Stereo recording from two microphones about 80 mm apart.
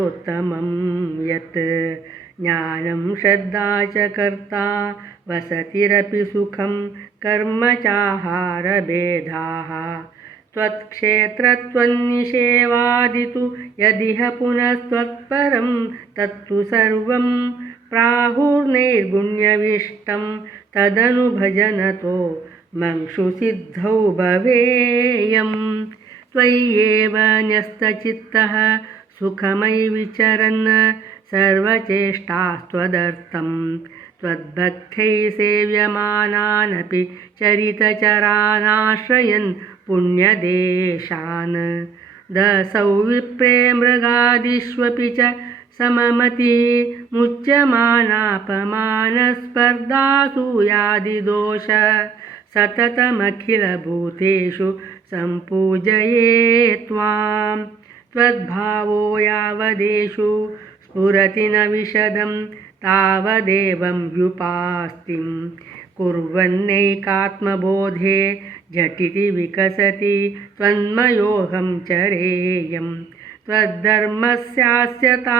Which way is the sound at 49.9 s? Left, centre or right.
Right.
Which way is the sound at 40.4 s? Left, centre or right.
Left.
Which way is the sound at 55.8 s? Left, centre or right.
Left.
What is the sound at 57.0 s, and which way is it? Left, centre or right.
Mantra, left.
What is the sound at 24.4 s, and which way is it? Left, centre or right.
Mantra, left.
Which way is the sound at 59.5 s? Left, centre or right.
Left.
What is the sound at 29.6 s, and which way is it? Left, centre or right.
Mantra, left.